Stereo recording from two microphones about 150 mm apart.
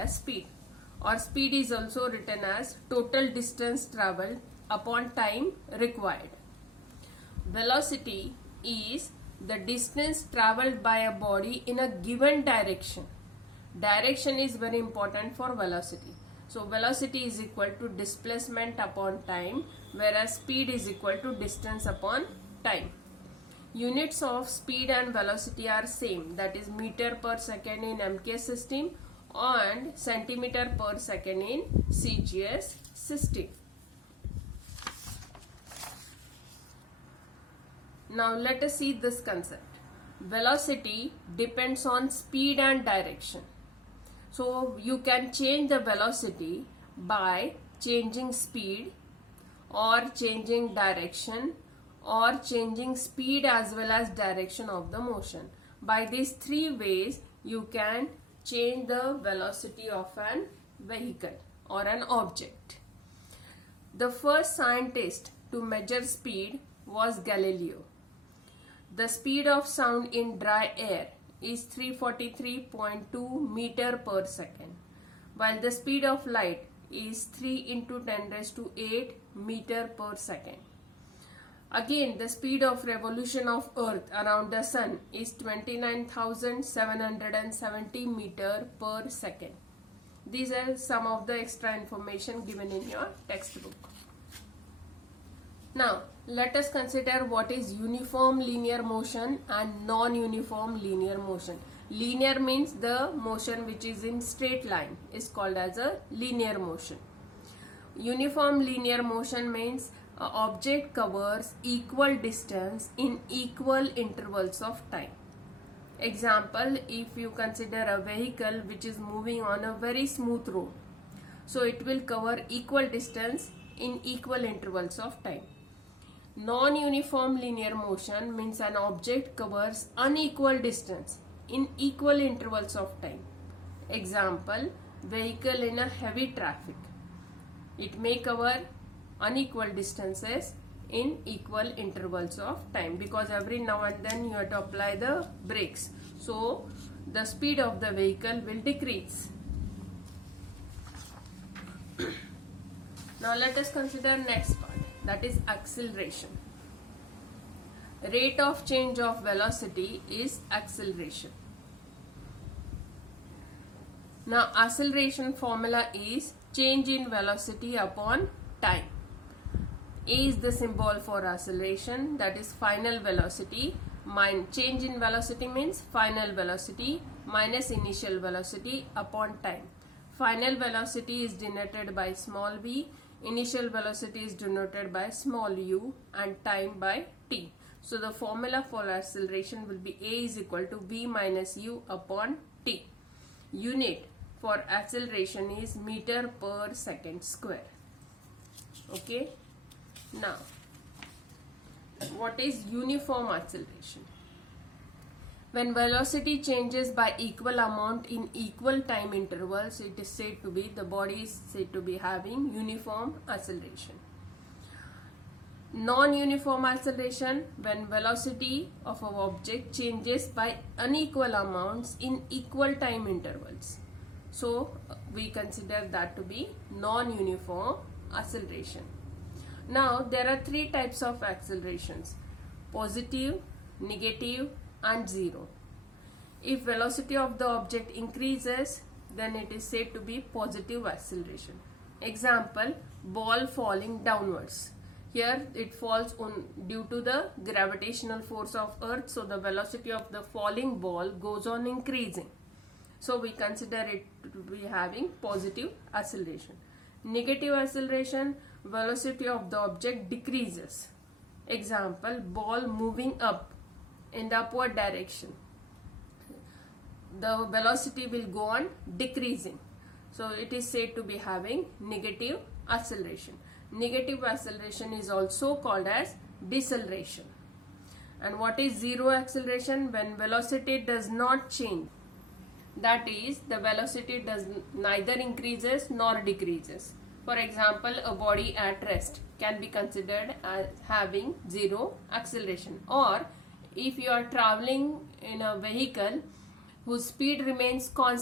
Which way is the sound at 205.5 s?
25° left (ahead or behind).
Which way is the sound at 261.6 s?
25° left (ahead or behind).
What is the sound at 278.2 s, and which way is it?
A woman's voice, 25° left (ahead or behind).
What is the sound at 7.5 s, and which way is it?
A woman's voice, 35° left (ahead or behind).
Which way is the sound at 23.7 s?
25° left (ahead or behind).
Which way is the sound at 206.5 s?
30° left (ahead or behind).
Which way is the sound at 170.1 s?
25° left (ahead or behind).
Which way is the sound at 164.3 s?
25° left (ahead or behind).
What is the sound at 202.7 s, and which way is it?
Speech, 25° left (ahead or behind).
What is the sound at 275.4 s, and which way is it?
A woman's voice, 25° left (ahead or behind).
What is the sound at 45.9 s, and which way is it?
A woman's voice, 25° left (ahead or behind).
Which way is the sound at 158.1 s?
25° left (ahead or behind).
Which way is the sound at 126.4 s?
35° left (ahead or behind).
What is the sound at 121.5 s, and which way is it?
A woman's voice, 20° left (ahead or behind).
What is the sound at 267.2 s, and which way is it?
A woman's voice, 25° left (ahead or behind).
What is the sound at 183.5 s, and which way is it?
Speech, 25° left (ahead or behind).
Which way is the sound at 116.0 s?
25° left (ahead or behind).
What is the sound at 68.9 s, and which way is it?
A woman's voice, 25° left (ahead or behind).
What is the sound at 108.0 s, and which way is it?
A woman's voice, 20° left (ahead or behind).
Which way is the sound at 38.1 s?
30° left (ahead or behind).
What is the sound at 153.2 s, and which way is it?
A woman's voice, 30° left (ahead or behind).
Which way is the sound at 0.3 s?
25° left (ahead or behind).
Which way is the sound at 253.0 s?
25° left (ahead or behind).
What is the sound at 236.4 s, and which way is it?
Speech, 20° left (ahead or behind).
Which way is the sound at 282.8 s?
30° left (ahead or behind).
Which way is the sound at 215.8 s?
20° left (ahead or behind).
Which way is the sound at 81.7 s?
25° left (ahead or behind).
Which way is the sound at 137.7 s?
30° left (ahead or behind).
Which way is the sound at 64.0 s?
25° left (ahead or behind).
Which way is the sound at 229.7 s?
30° left (ahead or behind).